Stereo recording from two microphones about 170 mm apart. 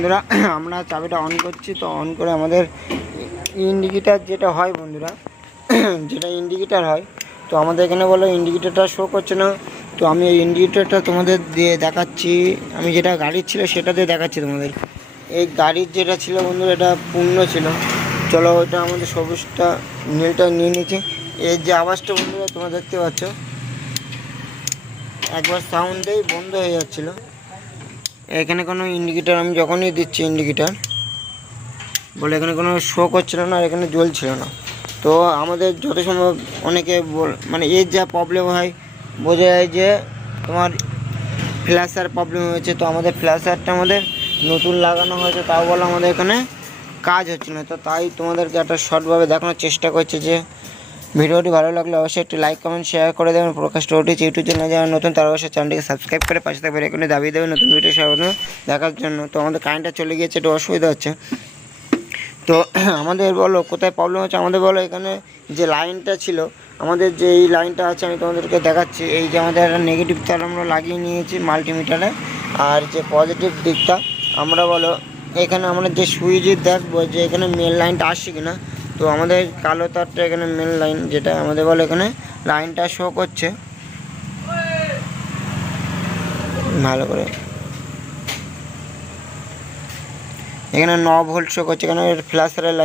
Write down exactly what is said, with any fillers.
বন্ধুরা আমরা চাবিটা অন করছি। তো অন করে আমাদের ইন্ডিকেটার যেটা হয় বন্ধুরা, যেটা ইন্ডিকেটার হয়, তো আমাদের এখানে বলো ইন্ডিকেটারটা শো করছে না। তো আমি এই ইন্ডিকেটারটা তোমাদের দিয়ে দেখাচ্ছি। আমি যেটা গাড়ির ছিল সেটা দিয়ে দেখাচ্ছি তোমাদের। এই গাড়ির যেটা ছিল বন্ধুরা এটা পূর্ণ ছিল। চলো ওটা আমাদের সবুজটা নীলটা নিয়ে নিয়েছি। এর যে আওয়াজটা বন্ধুরা তোমরা দেখতে পাচ্ছ, একবার সাউন্ডেই বন্ধ হয়ে যাচ্ছিল। এখানে কোনো ইন্ডিকেটার আমি যখনই দিচ্ছি ইন্ডিকেটার বলে এখানে কোনো শো করছিল না, আর এখানে জ্বলছিল না। তো আমাদের যত সম্ভব অনেকে বল মানে এর যা প্রবলেম হয় বোঝা যায় যে তোমার ফ্ল্যাশার প্রবলেম হয়েছে। তো আমাদের ফ্ল্যাশারটা আমাদের নতুন লাগানো হয়েছে, তাও বলো আমাদের এখানে কাজ হচ্ছে না। তো তাই তোমাদেরকে একটা শর্টভাবে দেখানোর চেষ্টা করছে। যে ভিডিওটি ভালো লাগলে অবশ্যই একটি লাইক কমেন্ট শেয়ার করে দেবেন। প্রকাশ টোটিচ ইউটিউব চ্যানেলে যারা নতুন তারা অবশ্যই চ্যানেলটিকে সাবস্ক্রাইব করে পাশে থাকবে এখানে দাবিয়ে দেবেন নতুন ভিডিও সর্বদা দেখার জন্য। তো আমাদের কারেন্টটা চলে গিয়েছে, একটু অসুবিধা হচ্ছে। তো আমাদের বলো কোথায় প্রবলেম হচ্ছে, আমাদের বলো এখানে যে লাইনটা ছিল, আমাদের যে এই লাইনটা আছে আমি তোমাদেরকে দেখাচ্ছি। এই যে আমাদের একটা নেগেটিভ তার আমরা লাগিয়ে নিয়েছি মাল্টিমিটারে, আর যে পজিটিভ দিকটা আমরা বলো এখানে আমরা যে সুইচে দেখবো যে এখানে মেন লাইনটা আসছে কিনা। তো আমাদের কালো তারটা এখানে মেন লাইন যেটা আমাদের বলো এখানে লাইনটা শো করছে ভালো করে। এখানে ন ভোল্ট শো করছে, এখানে ফ্ল্যাশারের লাইন।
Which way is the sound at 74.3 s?
5° right (ahead or behind).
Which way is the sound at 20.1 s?
10° right (ahead or behind).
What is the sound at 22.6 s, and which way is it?
Speech, 15° left (ahead or behind).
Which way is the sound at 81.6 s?
15° right (ahead or behind).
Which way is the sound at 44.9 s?
20° right (ahead or behind).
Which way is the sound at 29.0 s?
30° right (ahead or behind).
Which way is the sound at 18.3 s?
15° right (ahead or behind).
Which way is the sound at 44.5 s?
35° right (ahead or behind).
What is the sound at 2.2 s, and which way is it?
Speech, 20° right (ahead or behind).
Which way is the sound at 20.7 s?
10° right (ahead or behind).